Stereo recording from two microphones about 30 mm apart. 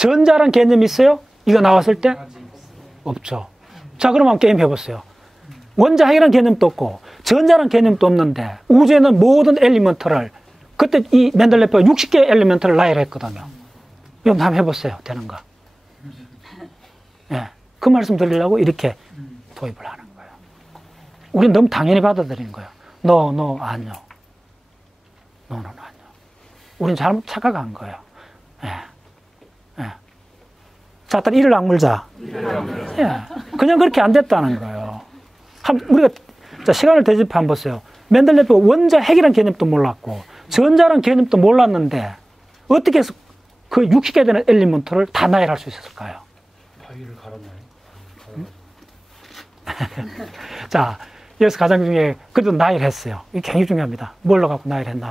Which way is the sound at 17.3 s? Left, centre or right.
Centre.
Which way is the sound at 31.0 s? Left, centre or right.
Centre.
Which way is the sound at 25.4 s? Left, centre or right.
Centre.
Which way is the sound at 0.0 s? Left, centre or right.
Right.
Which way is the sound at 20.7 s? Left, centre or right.
Centre.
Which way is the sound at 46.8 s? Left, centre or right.
Centre.